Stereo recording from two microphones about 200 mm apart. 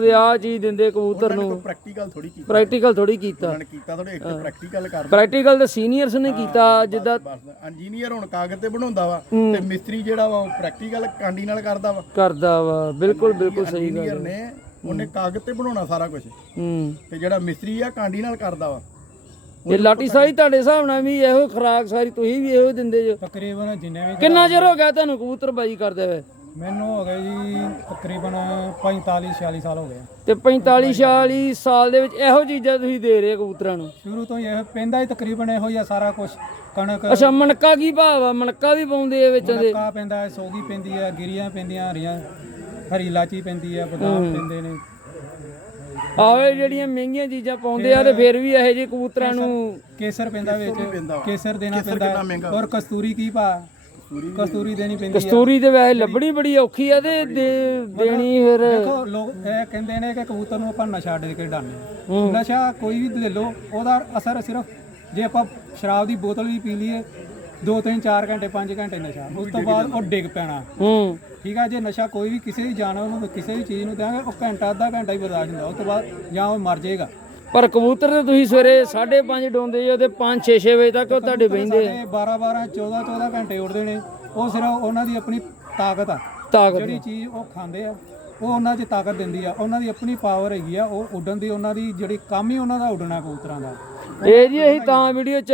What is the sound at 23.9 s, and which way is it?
Speech, 65° left (ahead or behind).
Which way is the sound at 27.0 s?
60° left (ahead or behind).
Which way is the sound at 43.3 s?
60° left (ahead or behind).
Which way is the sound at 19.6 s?
15° left (ahead or behind).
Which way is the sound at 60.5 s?
15° left (ahead or behind).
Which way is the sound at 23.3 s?
65° left (ahead or behind).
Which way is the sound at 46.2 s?
25° left (ahead or behind).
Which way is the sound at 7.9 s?
75° left (ahead or behind).